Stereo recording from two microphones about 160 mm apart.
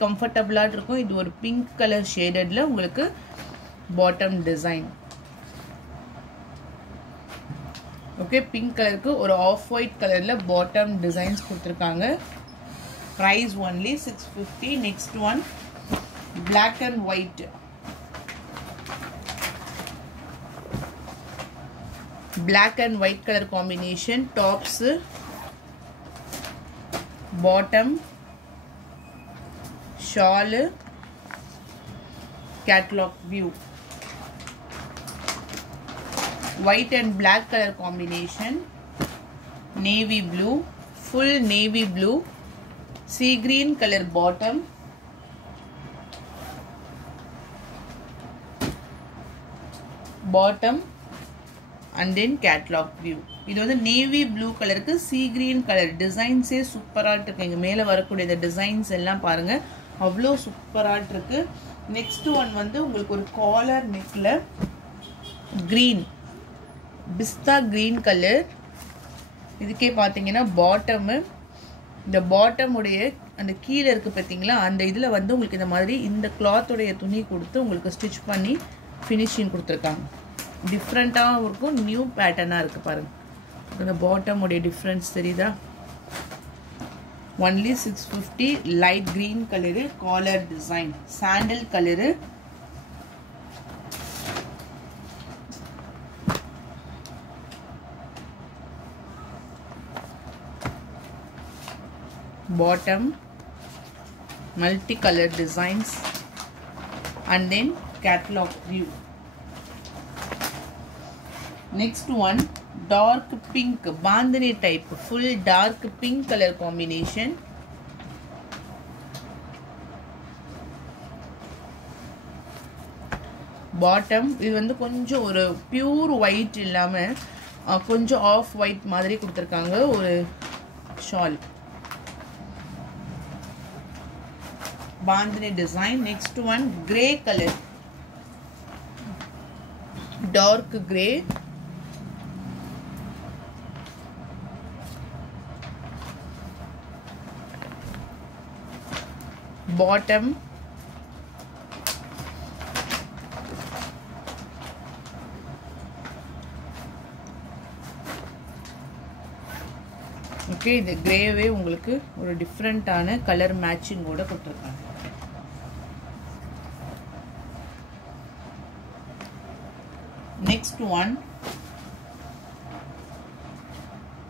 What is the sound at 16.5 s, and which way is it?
Speech, 45° left (ahead or behind).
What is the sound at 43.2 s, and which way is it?
Speech, 50° left (ahead or behind).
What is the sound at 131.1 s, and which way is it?
Speech, 55° left (ahead or behind).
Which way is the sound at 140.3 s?
45° left (ahead or behind).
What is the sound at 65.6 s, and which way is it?
Speech, 55° left (ahead or behind).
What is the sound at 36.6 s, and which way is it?
Speech, 55° left (ahead or behind).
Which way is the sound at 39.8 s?
45° left (ahead or behind).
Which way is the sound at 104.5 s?
55° left (ahead or behind).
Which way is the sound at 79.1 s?
55° left (ahead or behind).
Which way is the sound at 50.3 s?
50° left (ahead or behind).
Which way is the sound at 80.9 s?
60° left (ahead or behind).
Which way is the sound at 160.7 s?
50° left (ahead or behind).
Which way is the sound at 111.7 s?
35° left (ahead or behind).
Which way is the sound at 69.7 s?
60° left (ahead or behind).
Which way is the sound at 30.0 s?
60° left (ahead or behind).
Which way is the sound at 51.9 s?
50° left (ahead or behind).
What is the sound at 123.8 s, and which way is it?
Speech, 55° left (ahead or behind).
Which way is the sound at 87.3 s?
50° left (ahead or behind).